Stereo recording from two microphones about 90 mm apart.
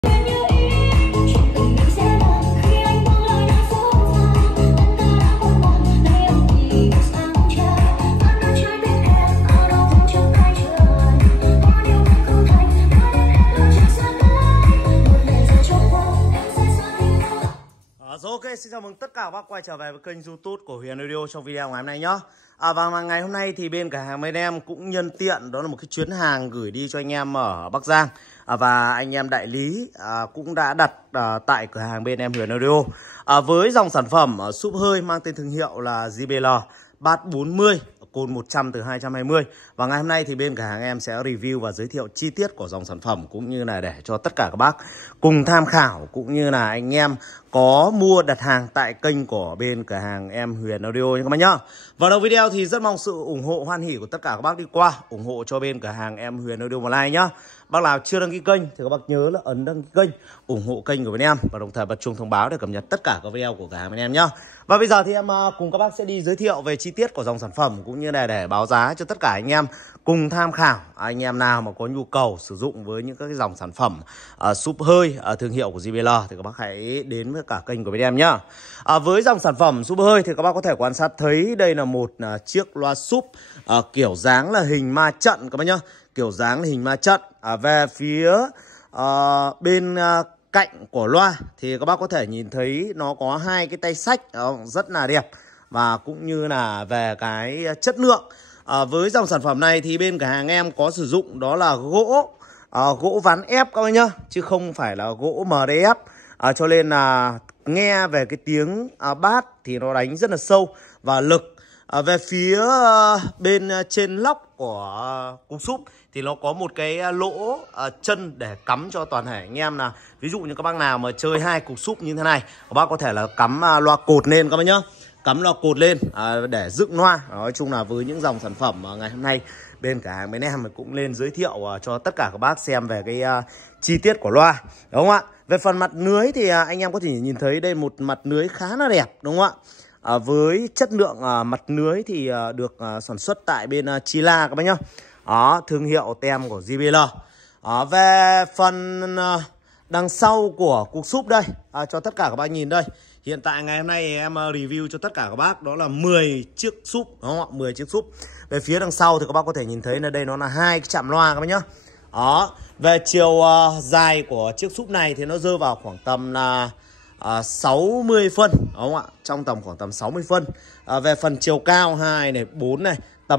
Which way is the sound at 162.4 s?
75° left (ahead or behind).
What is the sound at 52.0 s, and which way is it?
A man's voice, 85° left.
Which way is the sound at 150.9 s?
35° left (ahead or behind).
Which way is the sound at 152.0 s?
50° left (ahead or behind).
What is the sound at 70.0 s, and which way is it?
A man's voice, 15° left (ahead or behind).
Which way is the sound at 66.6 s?
10° left (ahead or behind).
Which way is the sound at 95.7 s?
40° left (ahead or behind).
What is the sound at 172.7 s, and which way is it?
A man's voice, 65° left (ahead or behind).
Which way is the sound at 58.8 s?
45° right (ahead or behind).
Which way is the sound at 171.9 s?
90° left.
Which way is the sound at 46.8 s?
35° left (ahead or behind).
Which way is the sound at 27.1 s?
10° left (ahead or behind).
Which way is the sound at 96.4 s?
10° left (ahead or behind).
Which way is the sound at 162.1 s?
50° left (ahead or behind).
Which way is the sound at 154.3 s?
90° left.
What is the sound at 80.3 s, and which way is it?
A man's voice, 25° left (ahead or behind).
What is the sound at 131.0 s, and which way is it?
Speech, 15° left (ahead or behind).